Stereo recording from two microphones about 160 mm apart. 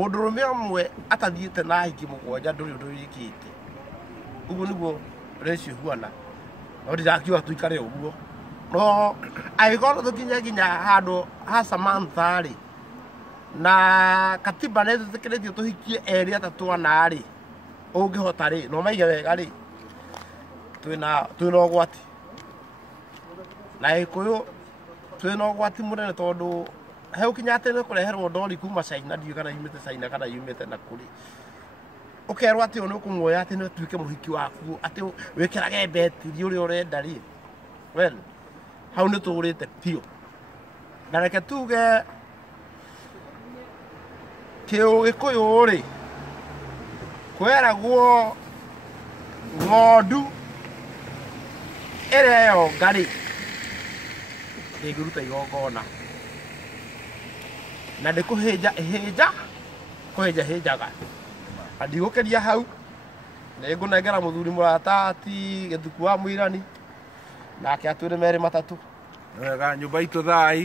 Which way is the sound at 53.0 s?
70° left (ahead or behind).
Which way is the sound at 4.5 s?
5° left (ahead or behind).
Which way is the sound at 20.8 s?
5° left (ahead or behind).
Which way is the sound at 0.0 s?
5° left (ahead or behind).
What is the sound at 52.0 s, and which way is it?
A man's voice, 5° left (ahead or behind).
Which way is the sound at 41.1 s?
5° left (ahead or behind).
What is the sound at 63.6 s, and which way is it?
A man's voice, 5° left (ahead or behind).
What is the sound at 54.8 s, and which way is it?
A man's voice, 10° left (ahead or behind).